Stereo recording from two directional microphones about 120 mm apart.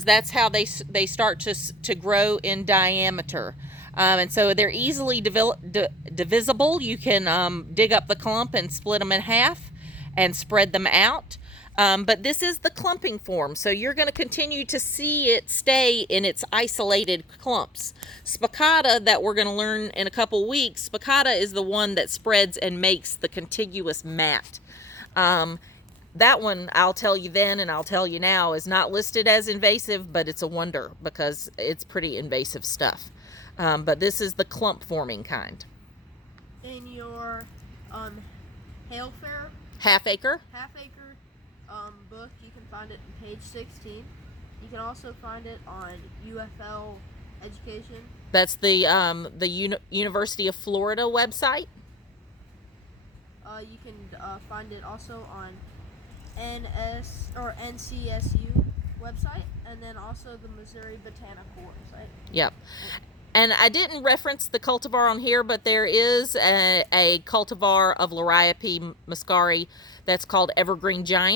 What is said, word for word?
That's how they they start to to grow in diameter, um, and so they're easily develop, d divisible. You can um, dig up the clump and split them in half, and spread them out. Um, but this is the clumping form, so you're going to continue to see it stay in its isolated clumps. Spicata, that we're going to learn in a couple weeks, spicata is the one that spreads and makes the contiguous mat. Um, That one, I'll tell you then and I'll tell you now, is not listed as invasive, but it's a wonder because it's pretty invasive stuff. Um, but this is the clump forming kind. In your um, hail fair, half acre, half acre um, book, you can find it on page sixteen. You can also find it on U F L Education. That's the um, the Uni University of Florida website. Uh, you can uh, find it also on N S or N C S U website, and then also the Missouri Botanical website. Yep. And I didn't reference the cultivar on here, but there is a, a cultivar of Liriope muscari that's called Evergreen Giant.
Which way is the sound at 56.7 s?
20° left (ahead or behind).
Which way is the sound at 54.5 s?
25° left (ahead or behind).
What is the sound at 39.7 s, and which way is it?
Speech, 35° left (ahead or behind).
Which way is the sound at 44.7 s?
30° left (ahead or behind).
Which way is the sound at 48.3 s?
35° left (ahead or behind).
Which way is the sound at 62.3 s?
35° left (ahead or behind).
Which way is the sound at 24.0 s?
25° left (ahead or behind).